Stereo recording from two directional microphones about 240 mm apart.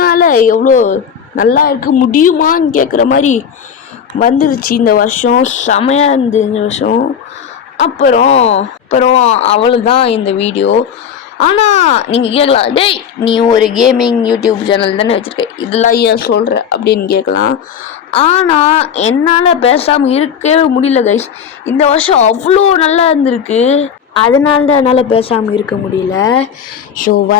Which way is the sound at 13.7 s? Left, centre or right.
Centre.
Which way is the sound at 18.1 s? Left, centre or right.
Left.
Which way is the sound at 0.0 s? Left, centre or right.
Left.